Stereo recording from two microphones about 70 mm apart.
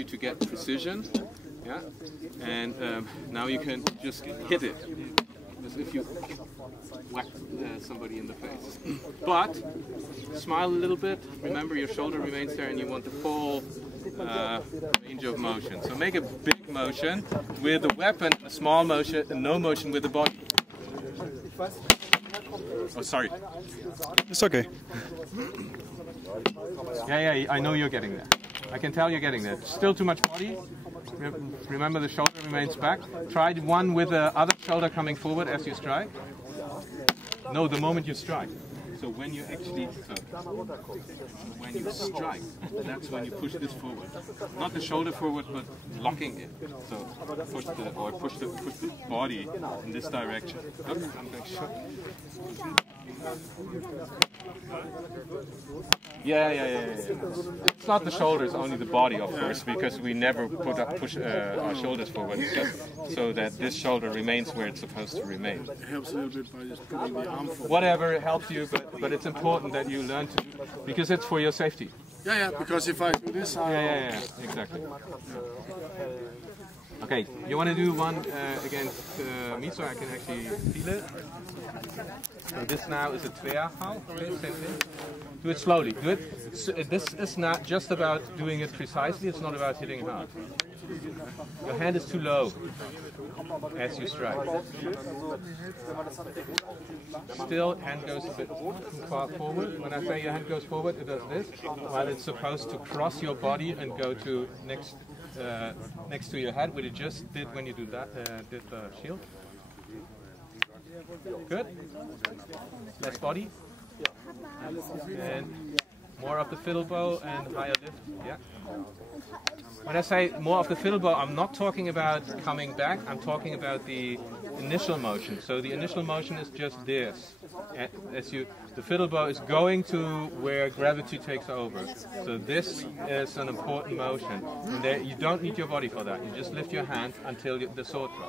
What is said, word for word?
to get precision, yeah, and um, now you can just hit it as if you whack uh, somebody in the face. But smile a little bit. Remember, your shoulder remains there, and you want the full uh, range of motion. So make a big motion with the weapon, a small motion, and no motion with the body. Oh, sorry. It's okay. Yeah, yeah, I know you're getting there. I can tell you're getting there. Still too much body. Remember, the shoulder remains back. Try one with the other shoulder coming forward as you strike. No, the moment you strike. So when you actually, so when you strike, that's when you push this forward. Not the shoulder forward, but locking it. So push the, or push the, push the body in this direction. Look, I'm going to show. Yeah, yeah, yeah, yeah. It's not the shoulders, only the body, of course, because we never put up, push uh, our shoulders forward, just so that this shoulder remains where it's supposed to remain. It helps a little bit by just putting the arm forward. Whatever helps you, but, but it's important that you learn to do, because it's for your safety. Yeah, yeah, because if I do this, I... Yeah, yeah, yeah, exactly. Okay, you want to do one uh, against uh, me, so I can actually feel it. So this now is a Tweehau. Same thing. Do it slowly. Do it. So this is not just about doing it precisely. It's not about hitting hard. Your hand is too low as you strike. Still, hand goes a bit too far forward. When I say your hand goes forward, it does this, while it's supposed to cross your body and go to next. Uh, next to your head, what it just did when you do that, uh, did the shield. Good. Less body. And more of the fiddle bow and higher lift. Yeah. When I say more of the fiddle bow, I'm not talking about coming back. I'm talking about the initial motion. So the initial motion is just this. As you, the fiddle bow is going to where gravity takes over. So this is an important motion. And there, you don't need your body for that. You just lift your hand until you, the sword drops.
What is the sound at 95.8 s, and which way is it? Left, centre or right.
Speech, centre.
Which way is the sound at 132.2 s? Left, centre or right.
Centre.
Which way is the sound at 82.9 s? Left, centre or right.
Centre.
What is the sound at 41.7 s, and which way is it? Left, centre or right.
Speech, centre.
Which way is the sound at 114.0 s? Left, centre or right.
Centre.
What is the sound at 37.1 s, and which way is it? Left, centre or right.
Chop, centre.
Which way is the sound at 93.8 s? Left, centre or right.
Centre.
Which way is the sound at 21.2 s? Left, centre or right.
Left.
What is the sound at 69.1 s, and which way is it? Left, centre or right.
A man's voice, centre.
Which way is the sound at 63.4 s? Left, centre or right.
Centre.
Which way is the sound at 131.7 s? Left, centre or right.
Left.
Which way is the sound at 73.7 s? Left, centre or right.
Centre.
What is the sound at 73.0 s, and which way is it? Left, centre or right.
Speech, centre.